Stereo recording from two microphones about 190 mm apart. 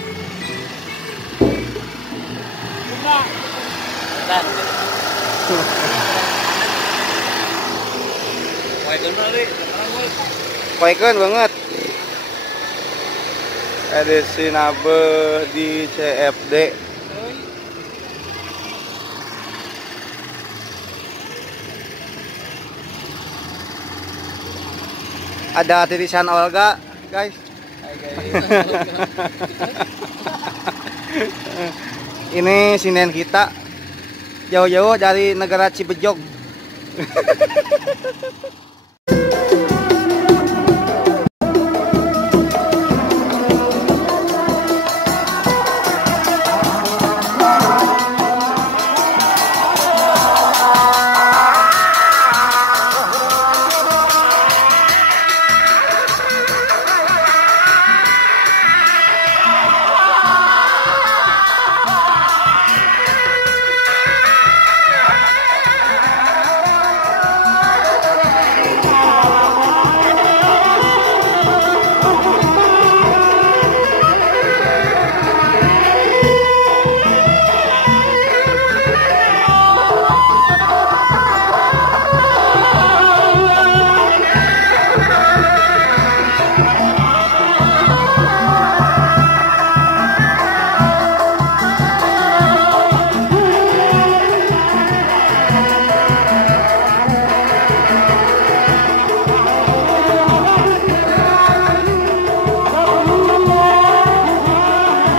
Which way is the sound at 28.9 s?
Centre (ahead or behind).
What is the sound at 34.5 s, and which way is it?
Speech, centre (ahead or behind).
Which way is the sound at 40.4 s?
45° left (ahead or behind).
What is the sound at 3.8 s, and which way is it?
Vehicle, centre (ahead or behind).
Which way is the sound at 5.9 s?
Centre (ahead or behind).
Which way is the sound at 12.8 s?
65° right (ahead or behind).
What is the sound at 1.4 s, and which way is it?
Vehicle, 25° right (ahead or behind).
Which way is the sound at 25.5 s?
Centre (ahead or behind).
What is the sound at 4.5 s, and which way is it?
Vehicle, 15° left (ahead or behind).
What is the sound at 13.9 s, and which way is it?
Speech, 5° left (ahead or behind).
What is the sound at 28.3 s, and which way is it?
Speech, centre (ahead or behind).